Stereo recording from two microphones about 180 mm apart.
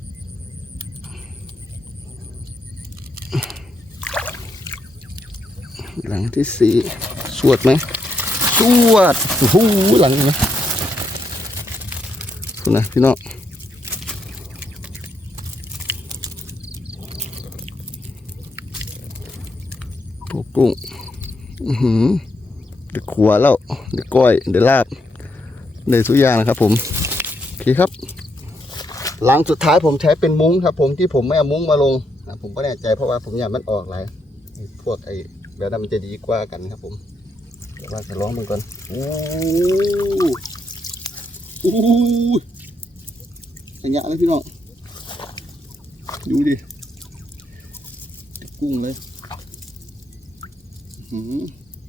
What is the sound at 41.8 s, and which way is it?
Speech, 35° right (ahead or behind).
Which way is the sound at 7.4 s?
15° right (ahead or behind).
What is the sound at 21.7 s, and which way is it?
Speech, 5° left (ahead or behind).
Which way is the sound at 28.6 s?
20° left (ahead or behind).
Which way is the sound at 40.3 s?
20° left (ahead or behind).